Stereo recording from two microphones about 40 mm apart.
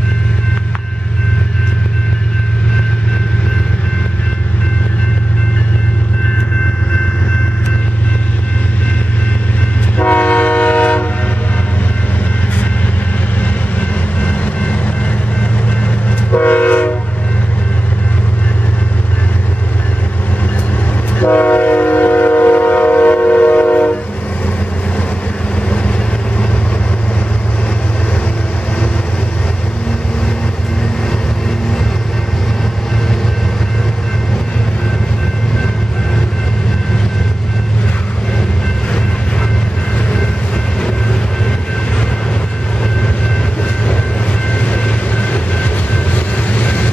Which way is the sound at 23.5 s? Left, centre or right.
Left.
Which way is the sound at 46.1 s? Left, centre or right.
Left.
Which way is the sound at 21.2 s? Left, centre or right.
Left.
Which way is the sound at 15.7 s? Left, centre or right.
Left.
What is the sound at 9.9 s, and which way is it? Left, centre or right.
Train, left.